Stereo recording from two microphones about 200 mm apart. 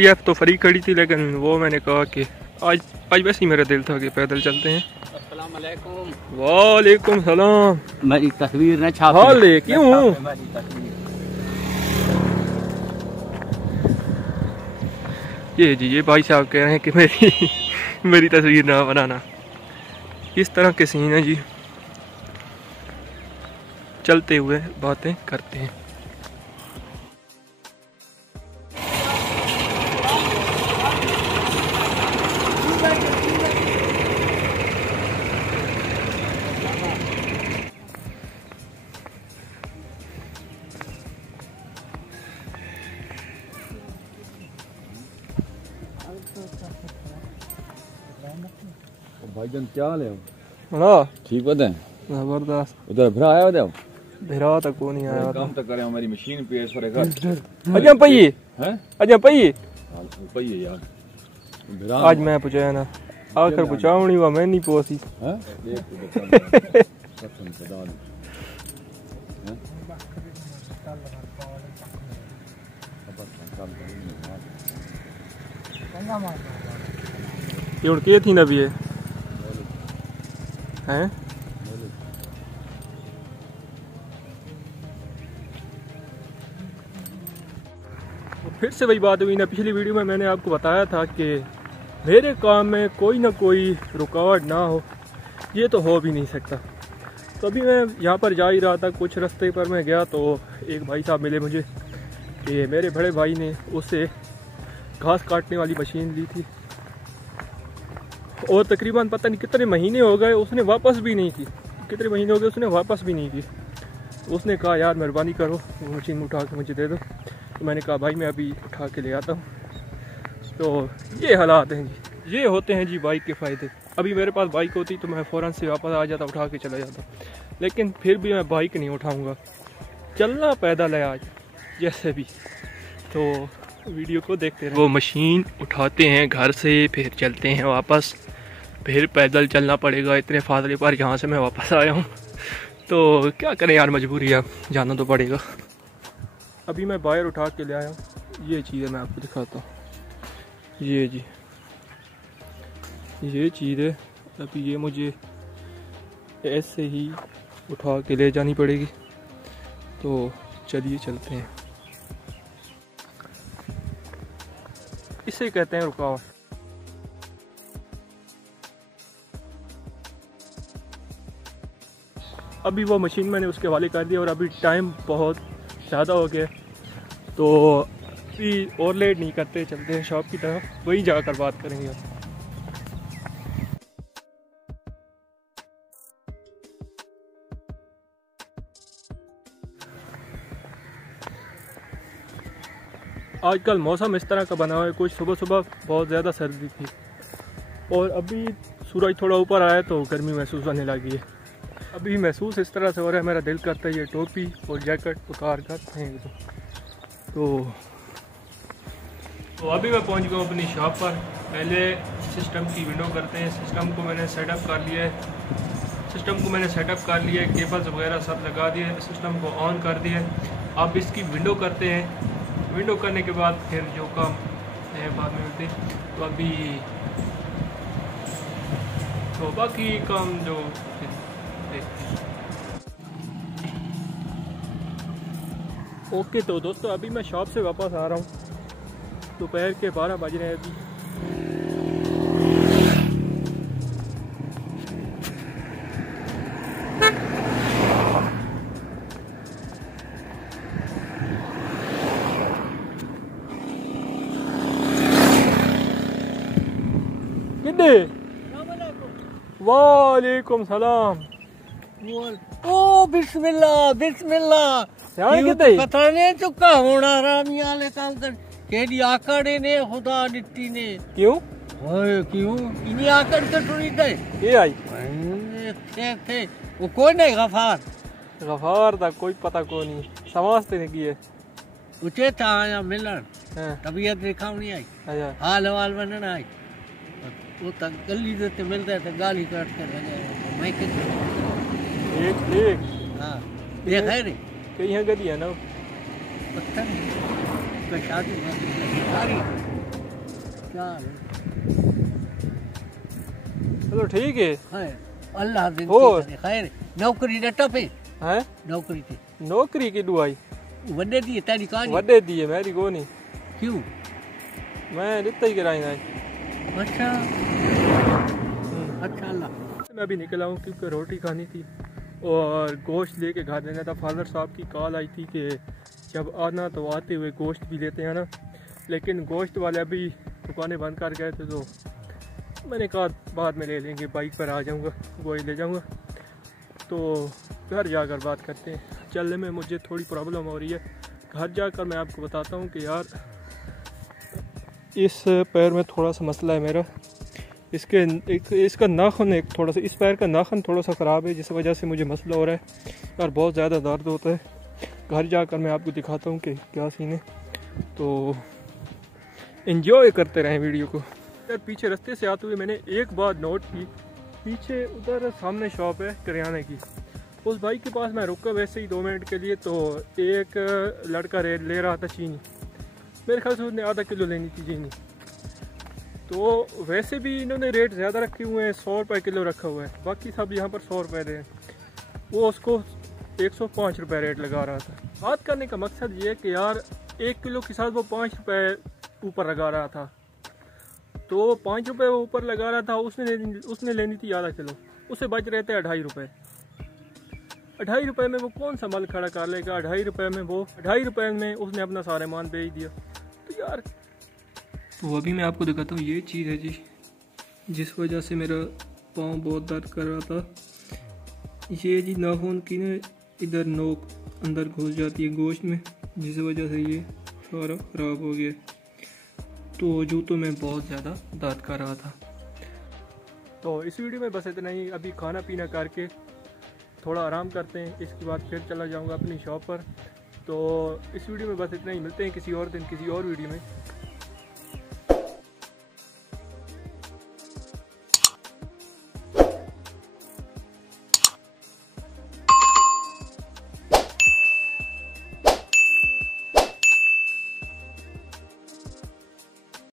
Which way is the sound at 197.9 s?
10° left (ahead or behind).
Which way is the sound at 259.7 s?
10° left (ahead or behind).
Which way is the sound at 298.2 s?
45° left (ahead or behind).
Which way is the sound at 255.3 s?
50° right (ahead or behind).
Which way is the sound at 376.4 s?
15° left (ahead or behind).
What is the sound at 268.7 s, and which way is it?
Speech, centre (ahead or behind).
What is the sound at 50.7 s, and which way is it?
Speech, 15° right (ahead or behind).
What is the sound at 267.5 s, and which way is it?
Music, 15° left (ahead or behind).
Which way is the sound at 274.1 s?
45° left (ahead or behind).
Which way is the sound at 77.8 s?
20° right (ahead or behind).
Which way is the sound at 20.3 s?
10° left (ahead or behind).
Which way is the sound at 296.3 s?
45° left (ahead or behind).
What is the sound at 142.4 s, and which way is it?
Speech, centre (ahead or behind).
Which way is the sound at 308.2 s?
10° right (ahead or behind).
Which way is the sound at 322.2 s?
15° left (ahead or behind).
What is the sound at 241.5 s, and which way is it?
Vehicle, 5° left (ahead or behind).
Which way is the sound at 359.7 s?
10° left (ahead or behind).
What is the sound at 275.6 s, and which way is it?
Speech, centre (ahead or behind).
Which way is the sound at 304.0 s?
Centre (ahead or behind).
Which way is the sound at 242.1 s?
15° right (ahead or behind).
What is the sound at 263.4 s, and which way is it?
Speech, 5° right (ahead or behind).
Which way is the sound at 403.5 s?
10° left (ahead or behind).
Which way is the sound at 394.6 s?
Centre (ahead or behind).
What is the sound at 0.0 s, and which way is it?
Speech, 10° left (ahead or behind).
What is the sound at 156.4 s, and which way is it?
Speech, 10° left (ahead or behind).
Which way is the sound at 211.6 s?
10° left (ahead or behind).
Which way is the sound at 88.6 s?
Centre (ahead or behind).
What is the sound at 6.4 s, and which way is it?
Speech, centre (ahead or behind).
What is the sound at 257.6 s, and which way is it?
Vehicle, 20° left (ahead or behind).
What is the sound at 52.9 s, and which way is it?
Speech, 30° right (ahead or behind).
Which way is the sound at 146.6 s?
5° left (ahead or behind).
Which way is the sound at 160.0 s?
5° left (ahead or behind).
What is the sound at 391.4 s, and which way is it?
Speech, 20° left (ahead or behind).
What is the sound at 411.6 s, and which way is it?
Speech, centre (ahead or behind).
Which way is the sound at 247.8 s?
35° right (ahead or behind).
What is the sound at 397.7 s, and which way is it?
Speech, 10° left (ahead or behind).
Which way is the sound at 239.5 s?
10° left (ahead or behind).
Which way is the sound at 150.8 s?
10° left (ahead or behind).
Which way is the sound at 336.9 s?
15° left (ahead or behind).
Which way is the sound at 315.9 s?
40° left (ahead or behind).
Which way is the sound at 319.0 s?
5° left (ahead or behind).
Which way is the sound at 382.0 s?
10° left (ahead or behind).